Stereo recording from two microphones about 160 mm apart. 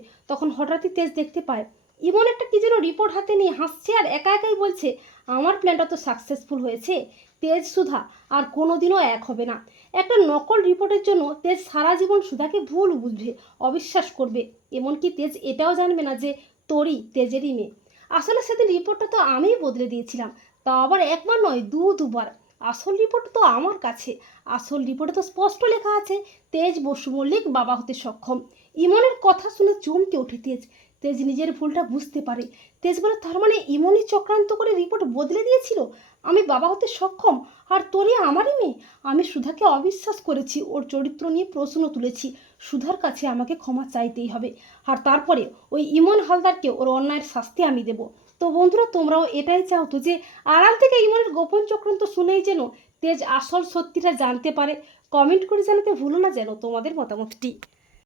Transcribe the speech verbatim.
তখন হঠাৎই তেজ দেখতে পায় ইমন একটা কি যেন রিপোর্ট হাতে নিয়ে হাসছে আর একা একাই বলছে, আমার প্ল্যানটা তো সাকসেসফুল হয়েছে, তেজ সুধা আর কোনোদিনও এক হবে না। একটা নকল রিপোর্টের জন্য তেজ সারা জীবন সুধাকে ভুল বুঝবে, অবিশ্বাস করবে, এমনকি তেজ এটাও জানবে না যে তোরই তেজেরই মেয়ে। আসলে সেদিন রিপোর্টটা তো আমিই বদলে দিয়েছিলাম, তা আবার একবার নয় দু দুবার। আসল রিপোর্ট তো আমার কাছে, আসল রিপোর্টে তো স্পষ্ট লেখা আছে তেজ বসু মল্লিক বাবা হতে সক্ষম। ইমনের কথা শুনে চমকে ওঠে তেজ। তেজ নিজের ভুলটা বুঝতে পারে। তেজ বলে, তার মানে ইমনই চক্রান্ত করে রিপোর্ট বদলে দিয়েছিল, আমি বাবা হতে সক্ষম আর তোরই আমারই মেয়ে। আমি সুধাকে অবিশ্বাস করেছি, ওর চরিত্র নিয়ে প্রশ্ন তুলেছি, সুধার কাছে আমাকে ক্ষমা চাইতেই হবে, আর তারপরে ওই ইমন হালদারকে ওর অন্যায়ের শাস্তি আমি দেব। তো বন্ধুরা, তোমরাও এটাই চাও তো যে আড়াল থেকে ইমনের গোপন চক্রান্ত শুনেই যেন তেজ আসল সত্যিটা জানতে পারে? কমেন্ট করে জানাতে ভুলো না যেন তোমাদের মতামতটি।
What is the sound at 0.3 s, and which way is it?
Speech, 45° right (ahead or behind).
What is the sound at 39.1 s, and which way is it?
Speech, 45° right (ahead or behind).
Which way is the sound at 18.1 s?
55° right (ahead or behind).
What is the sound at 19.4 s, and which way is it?
Speech, 50° right (ahead or behind).